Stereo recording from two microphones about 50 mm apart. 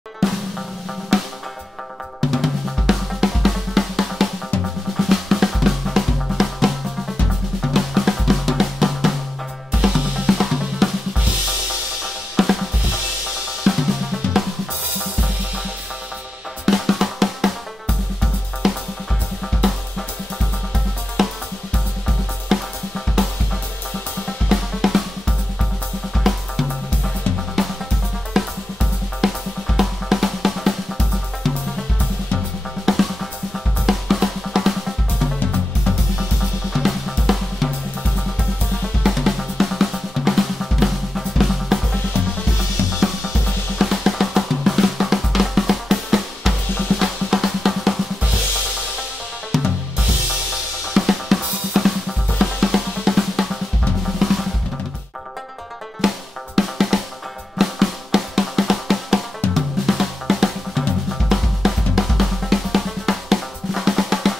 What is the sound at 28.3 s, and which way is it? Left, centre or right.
Drum kit, centre.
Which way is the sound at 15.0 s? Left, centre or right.
Right.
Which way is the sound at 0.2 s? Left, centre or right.
Centre.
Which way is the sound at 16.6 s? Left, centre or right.
Centre.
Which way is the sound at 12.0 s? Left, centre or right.
Centre.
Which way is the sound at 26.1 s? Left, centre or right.
Centre.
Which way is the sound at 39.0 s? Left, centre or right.
Centre.